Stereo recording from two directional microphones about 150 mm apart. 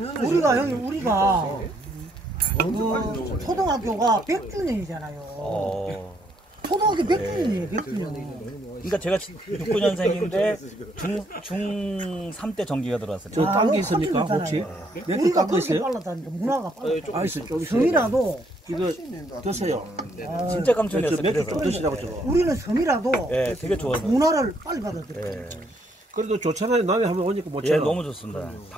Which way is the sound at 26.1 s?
50° right (ahead or behind).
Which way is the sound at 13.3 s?
40° right (ahead or behind).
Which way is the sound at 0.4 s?
20° right (ahead or behind).